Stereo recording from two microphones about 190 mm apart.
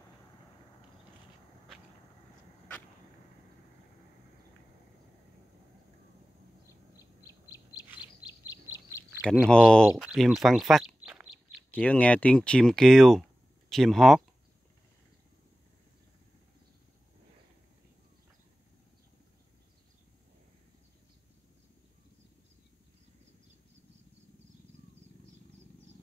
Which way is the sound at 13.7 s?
Centre (ahead or behind).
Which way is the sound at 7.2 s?
15° left (ahead or behind).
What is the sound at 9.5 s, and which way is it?
Speech, 5° left (ahead or behind).